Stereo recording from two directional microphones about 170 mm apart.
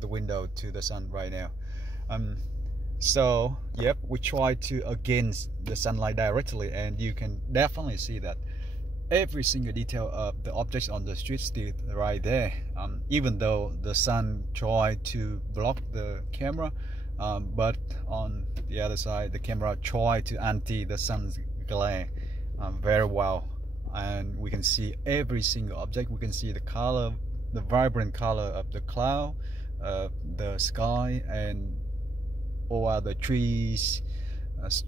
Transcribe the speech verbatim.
the window to the sun right now. Um, so yep, we try to against the sunlight directly, and you can definitely see that every single detail of the objects on the street still right there. Um, even though the sun tried to block the camera, um, but on the other side the camera tried to anti the sun's glare um, very well, and we can see every single object. We can see the color, the vibrant color of the cloud, uh, the sky, and all other trees, uh,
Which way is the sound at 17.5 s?
15° right (ahead or behind).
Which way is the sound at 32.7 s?
15° right (ahead or behind).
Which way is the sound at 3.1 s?
15° right (ahead or behind).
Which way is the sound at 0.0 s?
25° right (ahead or behind).